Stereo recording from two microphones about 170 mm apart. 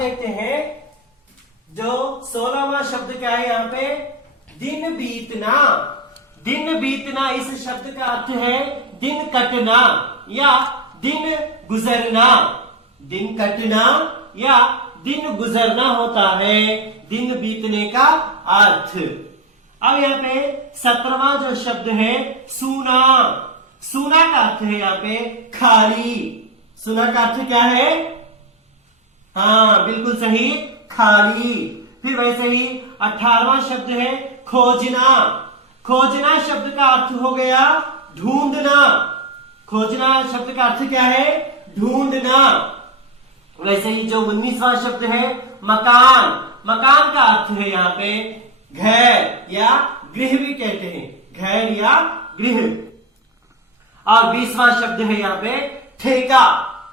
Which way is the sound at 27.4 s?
40° right (ahead or behind).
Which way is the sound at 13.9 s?
35° right (ahead or behind).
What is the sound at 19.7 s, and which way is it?
A man's voice, 50° right (ahead or behind).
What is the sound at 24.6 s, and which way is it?
Speech, 50° right (ahead or behind).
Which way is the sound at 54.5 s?
Centre (ahead or behind).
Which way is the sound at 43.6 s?
30° right (ahead or behind).